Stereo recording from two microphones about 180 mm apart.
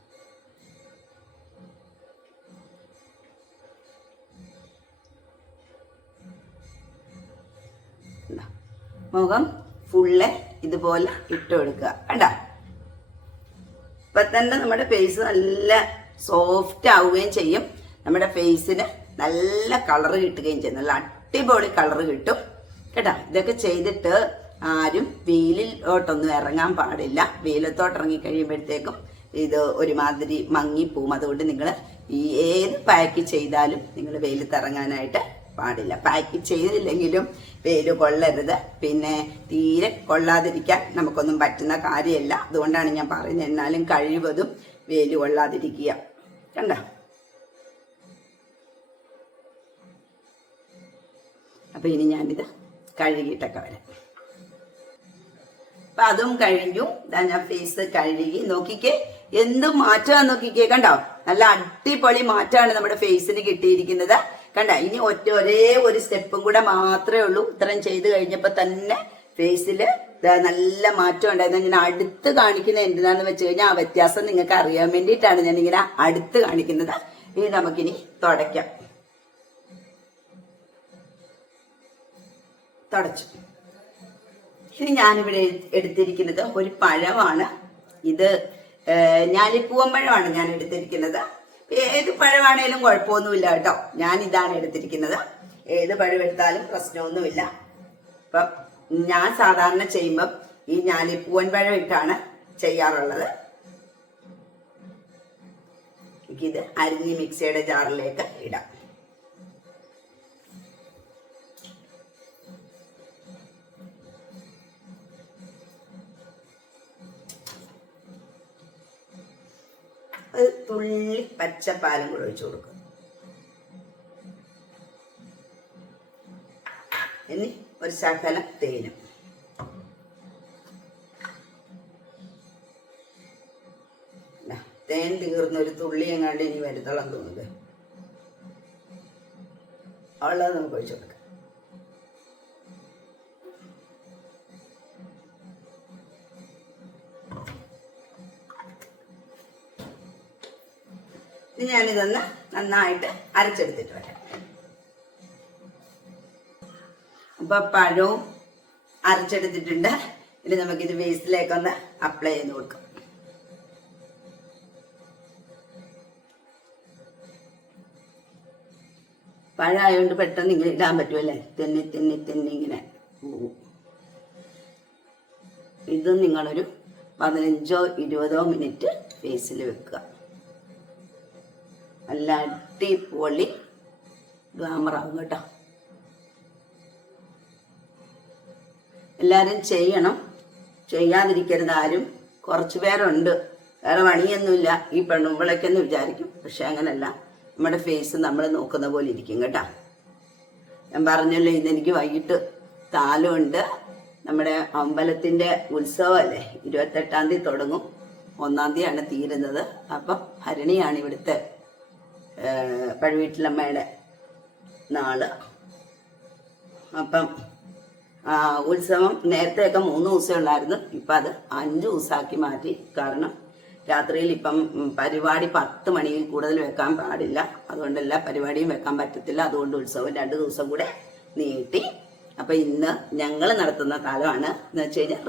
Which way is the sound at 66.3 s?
10° left (ahead or behind).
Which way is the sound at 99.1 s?
10° left (ahead or behind).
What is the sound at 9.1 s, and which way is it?
Speech, 5° right (ahead or behind).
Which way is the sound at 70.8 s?
15° left (ahead or behind).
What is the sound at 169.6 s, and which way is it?
Speech, 5° left (ahead or behind).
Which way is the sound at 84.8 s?
10° left (ahead or behind).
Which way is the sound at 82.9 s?
10° left (ahead or behind).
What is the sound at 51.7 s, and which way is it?
Speech, 5° left (ahead or behind).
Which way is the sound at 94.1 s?
Centre (ahead or behind).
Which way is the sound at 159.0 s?
5° left (ahead or behind).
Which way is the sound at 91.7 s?
10° left (ahead or behind).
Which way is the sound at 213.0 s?
5° left (ahead or behind).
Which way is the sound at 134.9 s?
10° left (ahead or behind).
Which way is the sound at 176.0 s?
Centre (ahead or behind).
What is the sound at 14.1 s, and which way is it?
A man's voice, 10° left (ahead or behind).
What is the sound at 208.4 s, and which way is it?
A man's voice, centre (ahead or behind).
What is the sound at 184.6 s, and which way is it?
Speech, centre (ahead or behind).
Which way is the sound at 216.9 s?
5° left (ahead or behind).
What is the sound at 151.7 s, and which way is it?
A woman's voice, 15° left (ahead or behind).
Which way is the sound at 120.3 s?
15° left (ahead or behind).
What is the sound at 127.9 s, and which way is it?
Speech, 10° left (ahead or behind).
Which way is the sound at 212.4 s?
Centre (ahead or behind).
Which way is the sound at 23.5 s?
Centre (ahead or behind).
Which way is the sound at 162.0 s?
5° left (ahead or behind).